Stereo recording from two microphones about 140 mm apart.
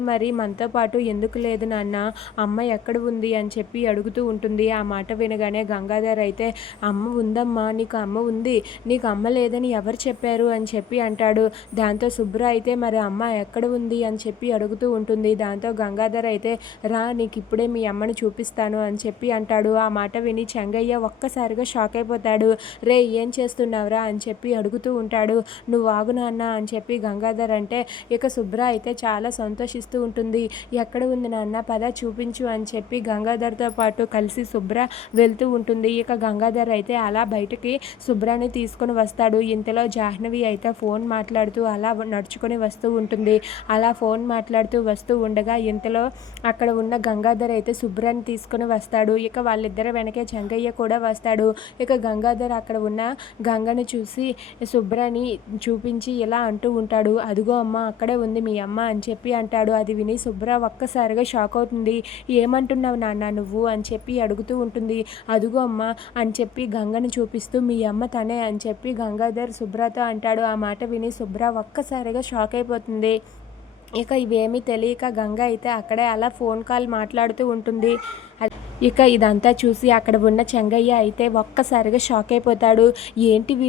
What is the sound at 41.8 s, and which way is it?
A woman's voice, 40° left (ahead or behind).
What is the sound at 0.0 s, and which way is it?
A woman's voice, 35° left (ahead or behind).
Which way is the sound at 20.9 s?
40° left (ahead or behind).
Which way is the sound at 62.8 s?
45° left (ahead or behind).